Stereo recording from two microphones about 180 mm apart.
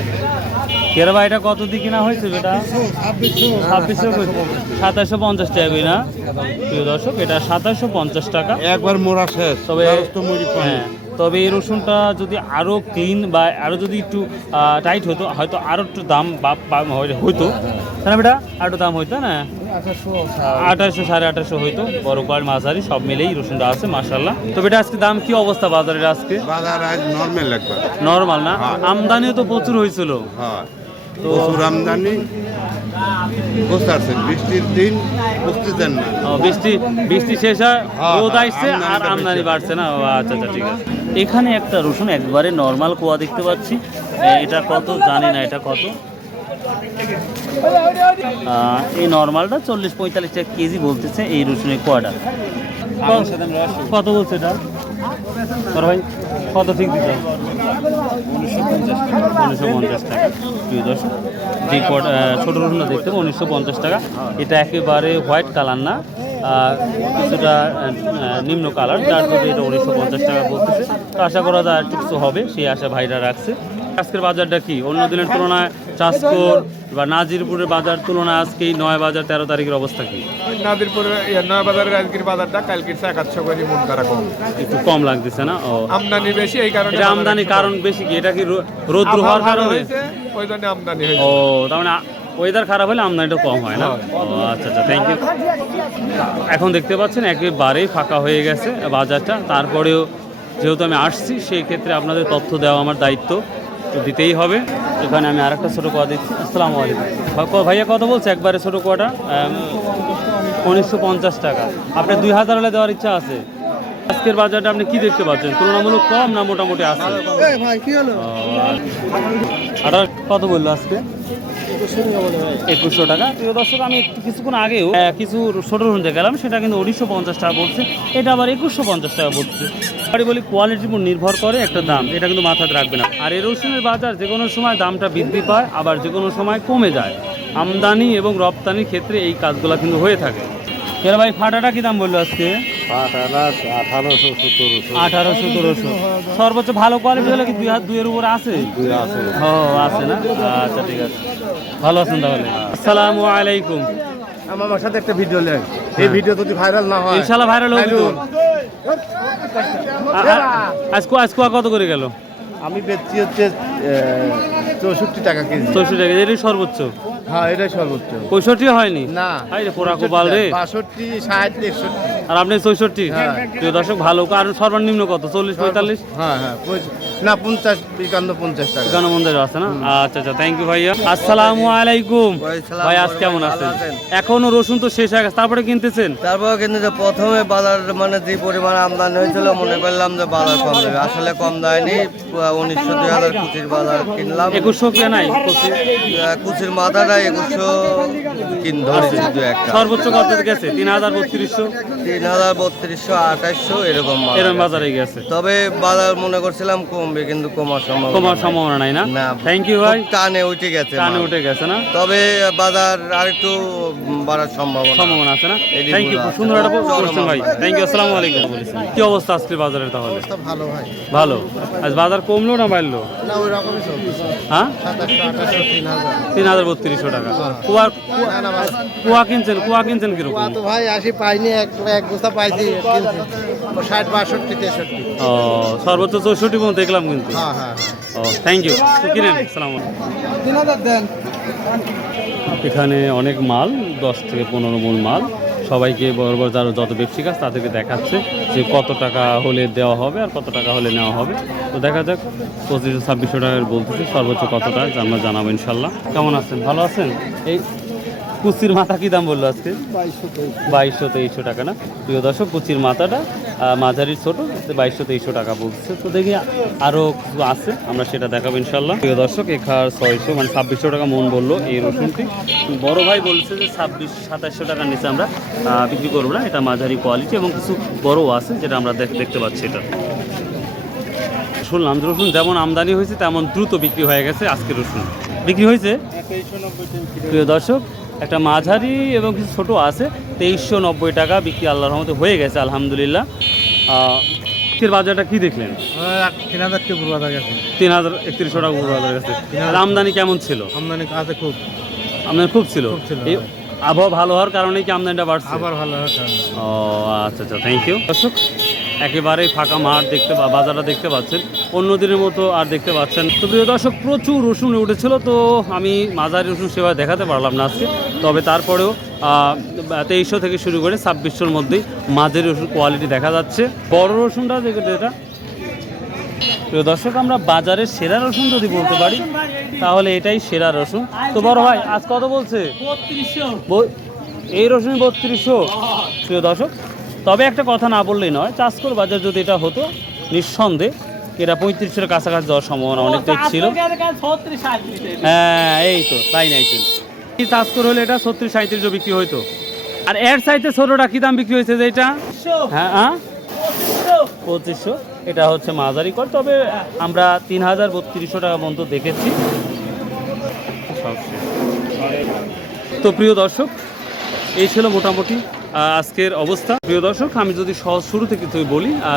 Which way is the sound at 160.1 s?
15° right (ahead or behind).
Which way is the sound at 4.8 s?
5° right (ahead or behind).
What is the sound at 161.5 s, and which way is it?
Speech, 5° right (ahead or behind).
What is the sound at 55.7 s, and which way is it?
Speech, 5° left (ahead or behind).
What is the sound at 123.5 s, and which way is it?
Speech, 10° right (ahead or behind).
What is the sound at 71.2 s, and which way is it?
Speech, 10° right (ahead or behind).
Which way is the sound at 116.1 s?
Centre (ahead or behind).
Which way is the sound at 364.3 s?
30° right (ahead or behind).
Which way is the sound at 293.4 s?
65° right (ahead or behind).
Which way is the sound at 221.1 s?
5° left (ahead or behind).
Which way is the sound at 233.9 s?
5° left (ahead or behind).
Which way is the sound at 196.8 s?
5° left (ahead or behind).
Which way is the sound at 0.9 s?
5° right (ahead or behind).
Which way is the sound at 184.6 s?
Centre (ahead or behind).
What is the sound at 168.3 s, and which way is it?
Speech, 10° right (ahead or behind).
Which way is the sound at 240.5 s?
30° right (ahead or behind).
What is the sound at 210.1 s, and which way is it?
Speech, centre (ahead or behind).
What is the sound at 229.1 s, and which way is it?
Speech, centre (ahead or behind).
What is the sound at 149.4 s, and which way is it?
Speech, 10° right (ahead or behind).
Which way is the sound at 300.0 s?
5° right (ahead or behind).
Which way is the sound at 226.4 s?
Centre (ahead or behind).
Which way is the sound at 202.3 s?
5° left (ahead or behind).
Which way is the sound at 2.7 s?
50° right (ahead or behind).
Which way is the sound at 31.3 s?
5° right (ahead or behind).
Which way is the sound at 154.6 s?
15° left (ahead or behind).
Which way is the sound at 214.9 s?
20° right (ahead or behind).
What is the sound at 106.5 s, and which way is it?
Speech, centre (ahead or behind).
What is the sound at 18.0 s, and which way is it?
Speech, 15° right (ahead or behind).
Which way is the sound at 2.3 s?
10° left (ahead or behind).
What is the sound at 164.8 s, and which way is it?
Speech, 5° left (ahead or behind).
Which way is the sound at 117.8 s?
70° right (ahead or behind).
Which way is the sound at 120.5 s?
15° right (ahead or behind).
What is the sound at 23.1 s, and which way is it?
Speech, centre (ahead or behind).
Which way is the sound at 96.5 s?
5° right (ahead or behind).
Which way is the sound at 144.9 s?
5° right (ahead or behind).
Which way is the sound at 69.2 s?
25° right (ahead or behind).